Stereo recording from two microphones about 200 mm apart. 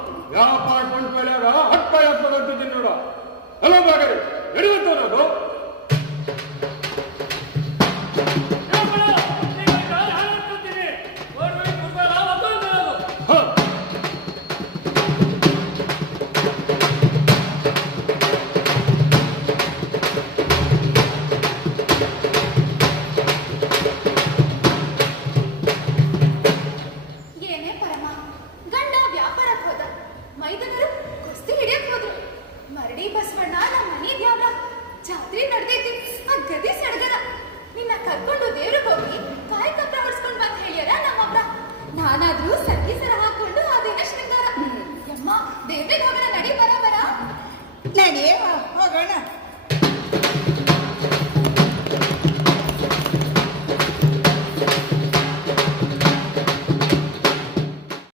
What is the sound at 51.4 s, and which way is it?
Music, 50° left (ahead or behind).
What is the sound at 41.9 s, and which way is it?
Music, 50° left (ahead or behind).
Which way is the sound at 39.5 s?
50° left (ahead or behind).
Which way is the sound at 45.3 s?
50° left (ahead or behind).